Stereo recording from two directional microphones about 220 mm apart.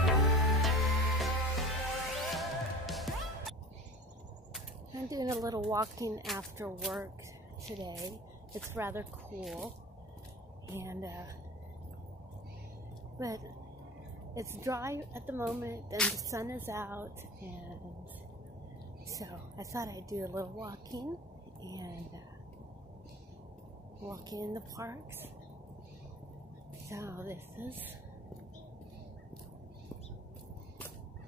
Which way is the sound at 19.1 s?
15° right (ahead or behind).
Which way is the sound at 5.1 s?
15° right (ahead or behind).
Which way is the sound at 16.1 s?
15° right (ahead or behind).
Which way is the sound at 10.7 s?
10° right (ahead or behind).